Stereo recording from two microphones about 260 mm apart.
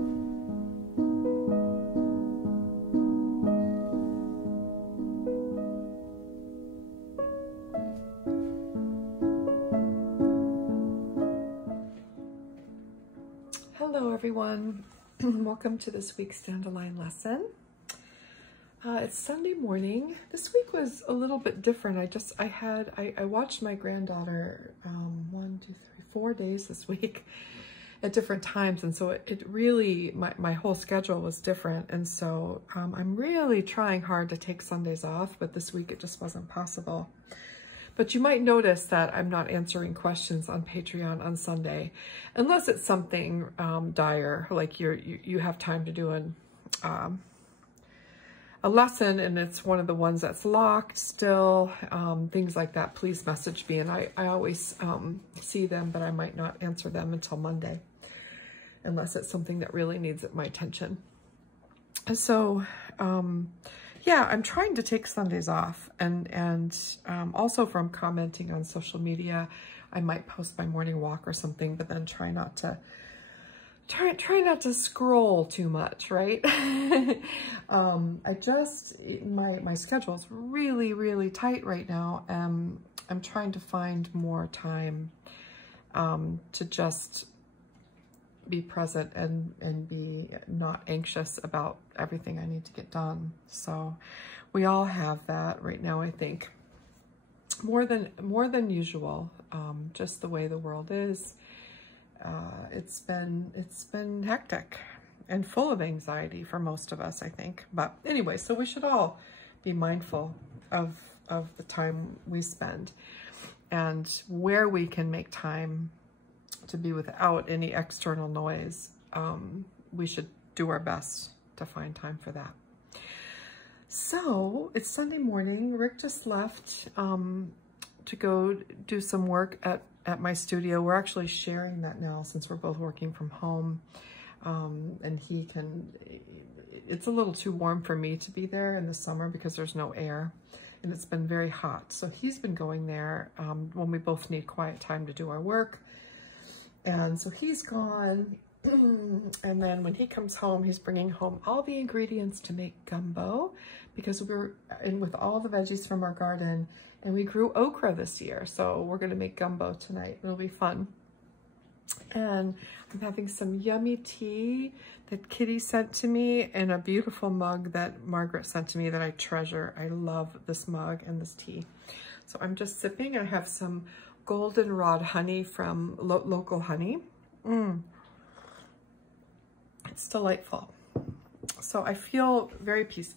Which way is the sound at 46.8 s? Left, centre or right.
Centre.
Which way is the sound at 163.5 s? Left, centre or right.
Centre.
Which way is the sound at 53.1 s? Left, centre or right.
Centre.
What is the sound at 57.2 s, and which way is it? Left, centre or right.
Speech, centre.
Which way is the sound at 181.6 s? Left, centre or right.
Centre.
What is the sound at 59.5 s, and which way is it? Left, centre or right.
Speech, centre.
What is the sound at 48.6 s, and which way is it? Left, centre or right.
A woman's voice, centre.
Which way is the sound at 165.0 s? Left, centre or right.
Centre.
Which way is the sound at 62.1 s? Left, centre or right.
Centre.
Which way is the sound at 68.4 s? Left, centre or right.
Left.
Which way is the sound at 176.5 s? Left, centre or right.
Centre.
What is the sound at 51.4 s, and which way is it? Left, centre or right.
Speech, centre.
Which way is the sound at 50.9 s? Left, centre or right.
Centre.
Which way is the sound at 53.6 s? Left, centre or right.
Left.